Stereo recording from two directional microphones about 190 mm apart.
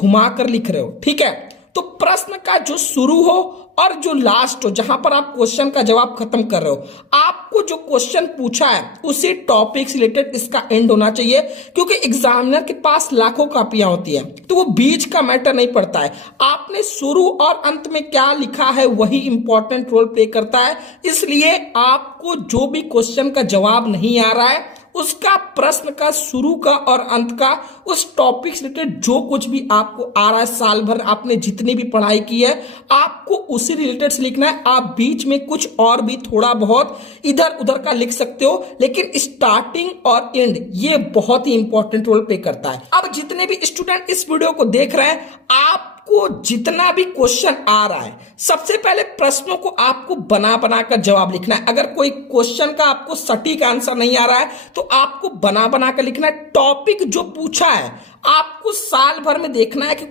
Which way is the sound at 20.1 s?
35° left (ahead or behind).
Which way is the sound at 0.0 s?
35° left (ahead or behind).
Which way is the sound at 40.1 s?
35° left (ahead or behind).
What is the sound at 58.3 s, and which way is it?
A woman's voice, 30° left (ahead or behind).